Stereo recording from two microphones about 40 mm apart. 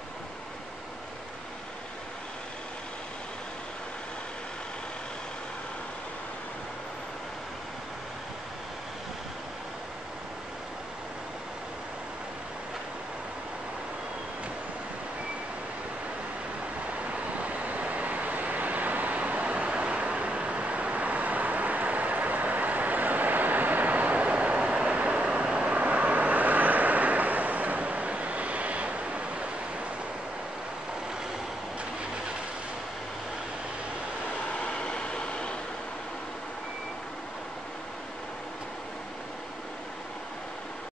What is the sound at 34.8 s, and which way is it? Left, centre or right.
Vehicle, left.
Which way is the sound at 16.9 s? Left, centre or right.
Right.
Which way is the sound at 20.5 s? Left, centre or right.
Right.